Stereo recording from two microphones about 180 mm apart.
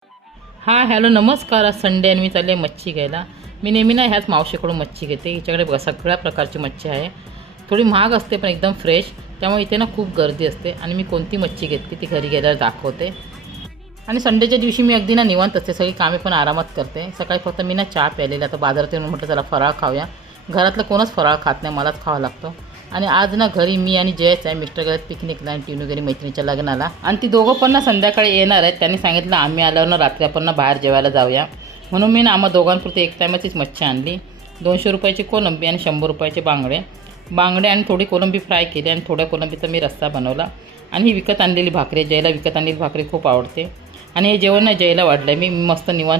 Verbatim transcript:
Hi hello नमस्कार. आज Sunday आणि मी चालले मच्छी घ्यायला. मी नेहमी ना ह्याच मावशीकडून मच्छी घेते. हिच्याकडे बघा सगळ्या प्रकारची मच्छी आहे. थोडी महाग असते पण एकदम फ्रेश, त्यामुळे इथे ना खूप गर्दी असते. आणि मी कोणती मच्छी घेतली ती घरी गेल्यावर दाखवते. आणि संडेच्या दिवशी मी अगदी ना निवांत असते, सगळी कामे पण आरामात करते. सकाळी फक्त मी ना चहा प्यायलेला. आता बाजारात येऊन म्हटलं चला फराळ खाऊया. घरातलं कोणच फराळ खात नाही, मलाच खावा लागतो. आणि आज ना घरी मी आणि जयच आहे. मिस्टर गेले पिकनिकला आणि टिनू गेली मैत्रिणीच्या लग्नाला. आणि ती दोघं पण ना संध्याकाळी येणार आहेत. त्यांनी सांगितलं आम्ही आल्यावर ना रात्री आपण ना बाहेर जेवायला जाऊया. म्हणून मी ना आम्हा दोघांपुरती एक टायमाचीच मच्छी आणली. दोनशे रुपयाची कोलंबी आणि शंभर रुपयाचे बांगडे बांगडे आणि थोडी कोलंबी फ्राय केली आणि थोड्या कोलंबीचा मी रस्सा बनवला. आणि ही विकत आणलेली भाकरी, जयला विकत आणलेली भाकरी खूप आवडते. आणि हे जेवण ना जयला वाढलं. मी मस्त निवांत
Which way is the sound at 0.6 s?
35° right (ahead or behind).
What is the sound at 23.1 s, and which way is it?
Speech, 25° right (ahead or behind).